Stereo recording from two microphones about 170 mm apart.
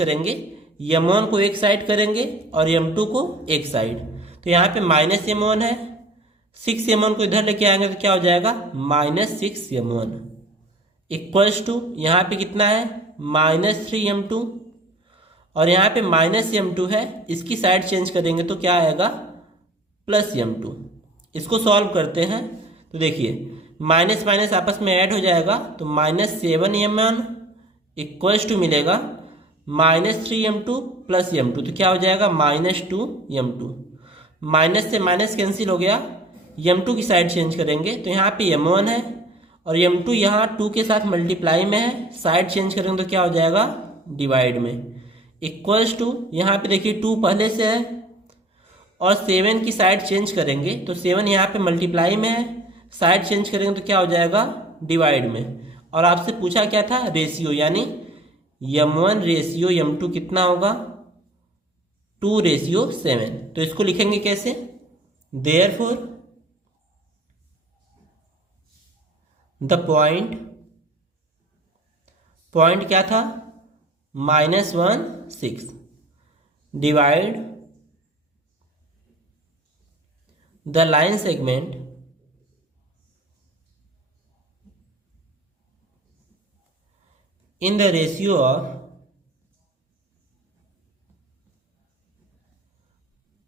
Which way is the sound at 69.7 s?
45° right (ahead or behind).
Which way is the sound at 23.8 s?
35° right (ahead or behind).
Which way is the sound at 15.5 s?
35° right (ahead or behind).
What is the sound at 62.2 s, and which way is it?
Speech, 30° right (ahead or behind).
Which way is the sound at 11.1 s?
35° right (ahead or behind).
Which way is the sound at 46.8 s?
30° right (ahead or behind).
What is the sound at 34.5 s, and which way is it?
A man's voice, 35° right (ahead or behind).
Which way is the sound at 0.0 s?
35° right (ahead or behind).